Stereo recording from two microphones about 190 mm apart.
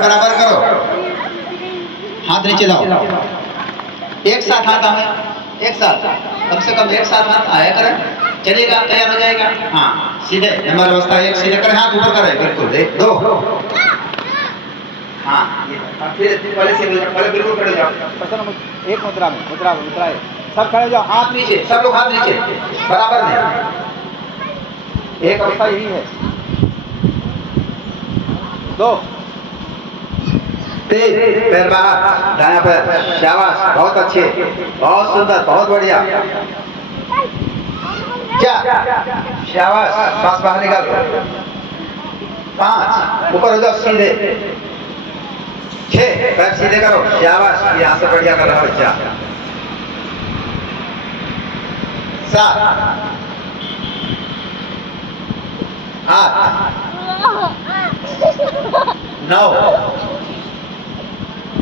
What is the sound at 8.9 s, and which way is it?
A woman's voice, 30° left (ahead or behind).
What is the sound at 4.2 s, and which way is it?
A woman's voice, 30° left (ahead or behind).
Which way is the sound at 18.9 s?
10° left (ahead or behind).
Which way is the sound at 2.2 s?
35° left (ahead or behind).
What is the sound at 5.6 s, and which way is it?
A woman's voice, 15° left (ahead or behind).